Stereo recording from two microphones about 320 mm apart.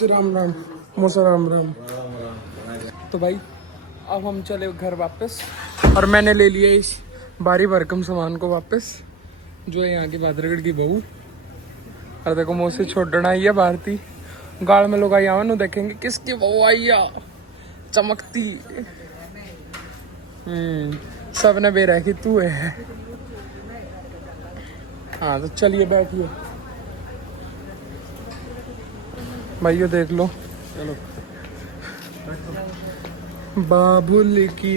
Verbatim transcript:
राम राम मोसा राम राम। तो भाई अब हम चले घर वापस और मैंने ले लिया इस भारी भरकम सामान को वापस, जो है यहाँ की भादरगढ़ की बहू। और देखो मोसे छोड़ना आई है भारती गाड़ में लोग आई आवन देखेंगे किसकी बहू आई है चमकती। हम्म सब ने बेरा की तू है। हाँ तो चलिए बैठिए भाइयों, देख लो। चलो बाबुल की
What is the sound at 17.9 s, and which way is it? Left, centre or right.
Speech, centre.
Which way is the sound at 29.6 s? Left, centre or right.
Centre.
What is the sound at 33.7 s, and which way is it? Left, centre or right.
Speech, centre.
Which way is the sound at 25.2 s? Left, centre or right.
Centre.